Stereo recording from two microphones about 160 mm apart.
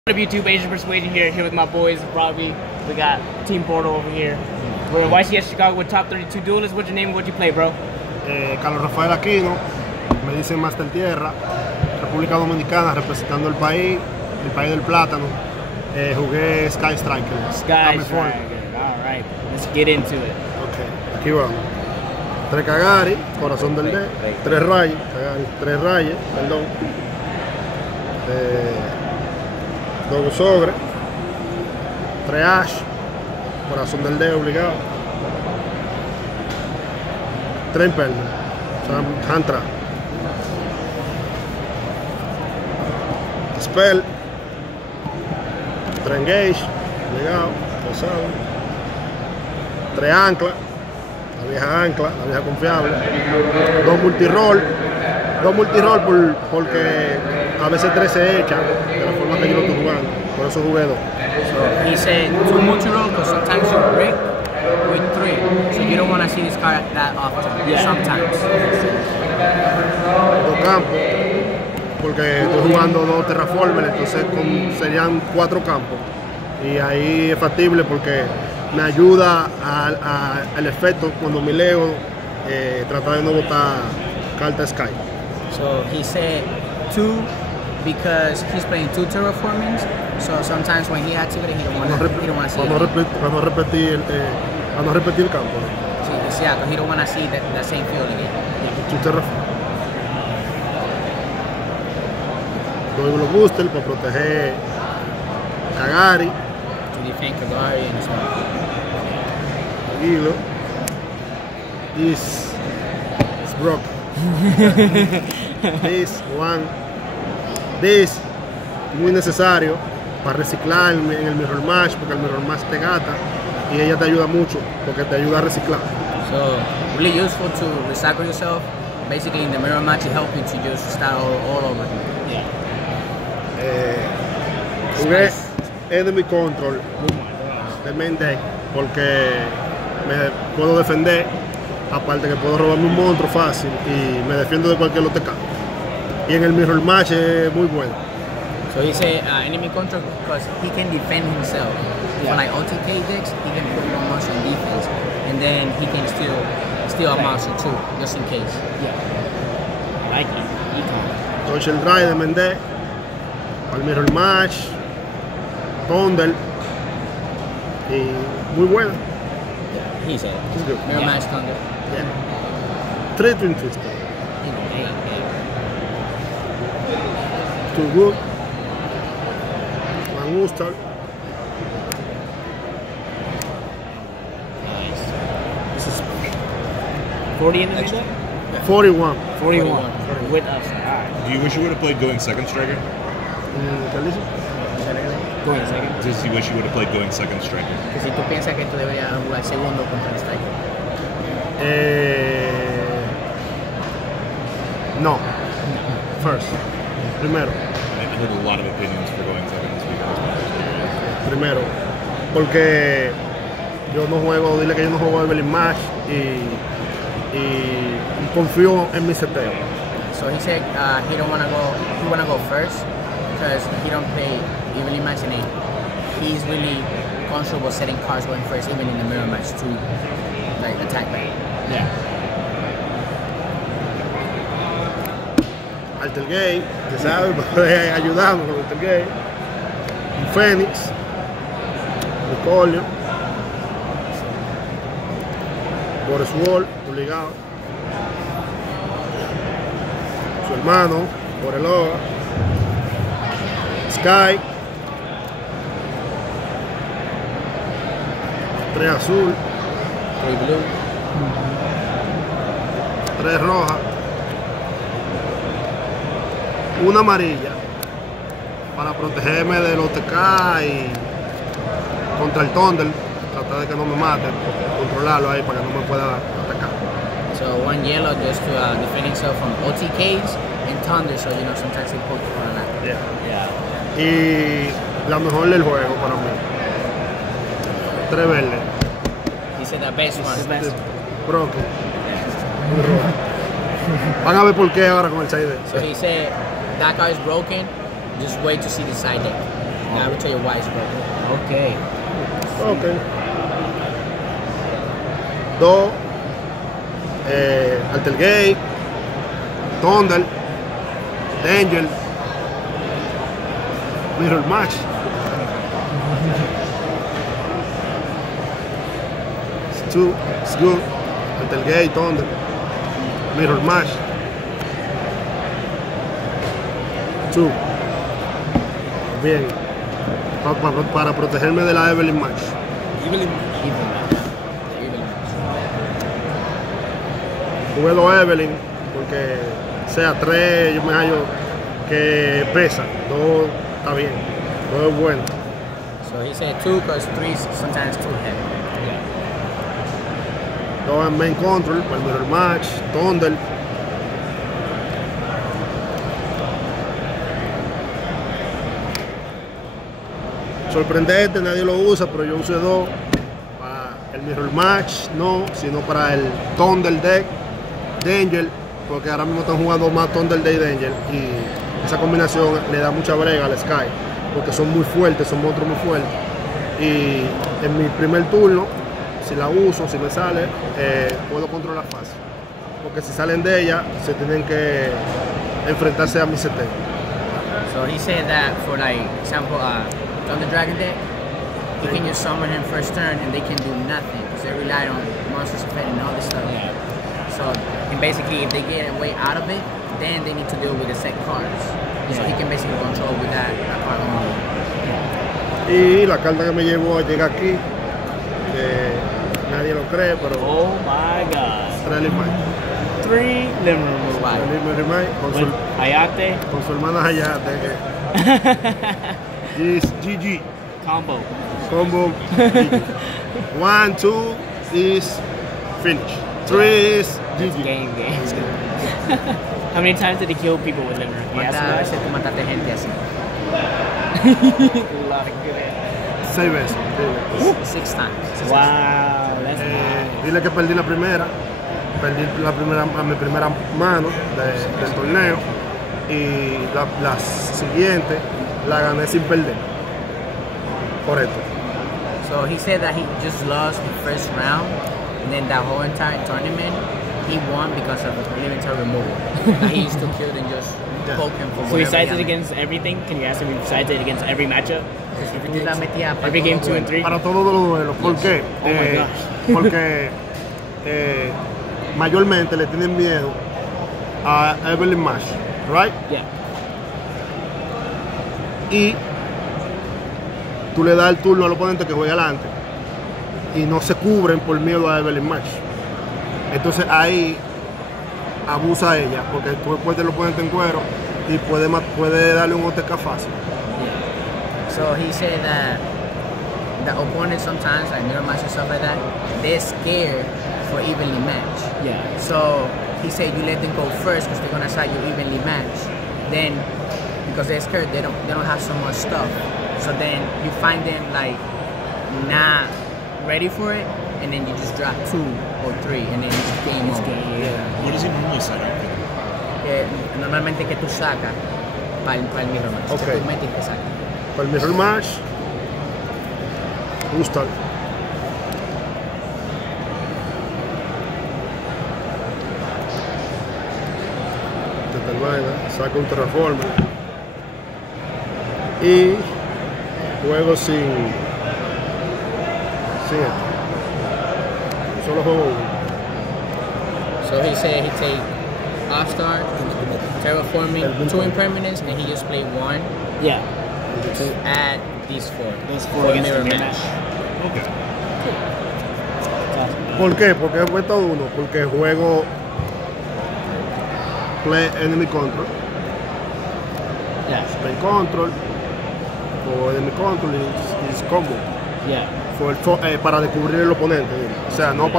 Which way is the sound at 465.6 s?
10° left (ahead or behind).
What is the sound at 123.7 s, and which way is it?
Speech, 5° right (ahead or behind).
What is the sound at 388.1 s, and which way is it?
Speech, 5° left (ahead or behind).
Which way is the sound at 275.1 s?
Centre (ahead or behind).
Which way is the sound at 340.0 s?
5° right (ahead or behind).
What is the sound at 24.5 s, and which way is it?
Speech, 5° right (ahead or behind).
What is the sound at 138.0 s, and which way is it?
Speech, 5° left (ahead or behind).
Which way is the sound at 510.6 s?
15° left (ahead or behind).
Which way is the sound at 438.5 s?
60° right (ahead or behind).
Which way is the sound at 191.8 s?
80° left.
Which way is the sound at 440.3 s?
10° right (ahead or behind).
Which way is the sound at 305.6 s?
5° right (ahead or behind).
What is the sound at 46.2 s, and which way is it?
Speech, 5° right (ahead or behind).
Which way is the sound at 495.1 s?
20° left (ahead or behind).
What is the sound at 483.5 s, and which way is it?
Speech, 5° right (ahead or behind).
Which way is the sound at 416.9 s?
5° right (ahead or behind).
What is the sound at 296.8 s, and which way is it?
Speech, 30° left (ahead or behind).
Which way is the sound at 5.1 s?
70° right (ahead or behind).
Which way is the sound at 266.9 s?
Centre (ahead or behind).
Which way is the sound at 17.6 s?
65° right (ahead or behind).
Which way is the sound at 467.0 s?
10° right (ahead or behind).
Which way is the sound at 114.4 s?
55° right (ahead or behind).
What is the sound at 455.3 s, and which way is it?
Speech, 15° left (ahead or behind).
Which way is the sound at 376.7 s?
5° right (ahead or behind).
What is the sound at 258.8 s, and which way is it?
Speech, 10° right (ahead or behind).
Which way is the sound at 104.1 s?
5° right (ahead or behind).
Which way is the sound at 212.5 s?
5° right (ahead or behind).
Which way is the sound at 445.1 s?
10° right (ahead or behind).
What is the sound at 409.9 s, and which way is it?
Speech, 5° right (ahead or behind).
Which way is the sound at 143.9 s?
Centre (ahead or behind).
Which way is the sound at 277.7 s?
30° left (ahead or behind).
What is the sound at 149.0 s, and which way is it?
Speech, 35° left (ahead or behind).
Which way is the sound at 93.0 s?
10° right (ahead or behind).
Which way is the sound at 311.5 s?
Centre (ahead or behind).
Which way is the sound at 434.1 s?
70° right (ahead or behind).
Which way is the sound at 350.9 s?
5° right (ahead or behind).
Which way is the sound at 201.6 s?
10° right (ahead or behind).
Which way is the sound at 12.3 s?
5° right (ahead or behind).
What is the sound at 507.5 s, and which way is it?
Speech, 20° left (ahead or behind).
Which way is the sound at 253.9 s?
10° right (ahead or behind).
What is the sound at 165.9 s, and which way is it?
A man's voice, 10° right (ahead or behind).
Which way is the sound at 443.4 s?
10° right (ahead or behind).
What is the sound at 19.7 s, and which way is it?
Speech, 60° right (ahead or behind).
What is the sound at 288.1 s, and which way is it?
Speech, 5° left (ahead or behind).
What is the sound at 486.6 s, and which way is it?
Speech, 10° right (ahead or behind).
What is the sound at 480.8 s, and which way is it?
Speech, 5° right (ahead or behind).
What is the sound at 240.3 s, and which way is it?
Speech, 5° right (ahead or behind).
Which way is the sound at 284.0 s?
Centre (ahead or behind).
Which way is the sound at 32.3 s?
Centre (ahead or behind).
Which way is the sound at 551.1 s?
30° left (ahead or behind).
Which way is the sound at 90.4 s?
20° left (ahead or behind).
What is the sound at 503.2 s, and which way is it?
Speech, 15° left (ahead or behind).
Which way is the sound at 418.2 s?
50° right (ahead or behind).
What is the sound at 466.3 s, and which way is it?
Speech, 60° right (ahead or behind).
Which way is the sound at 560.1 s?
15° right (ahead or behind).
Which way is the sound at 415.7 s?
45° right (ahead or behind).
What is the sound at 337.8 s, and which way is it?
Speech, 10° right (ahead or behind).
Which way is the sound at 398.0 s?
15° left (ahead or behind).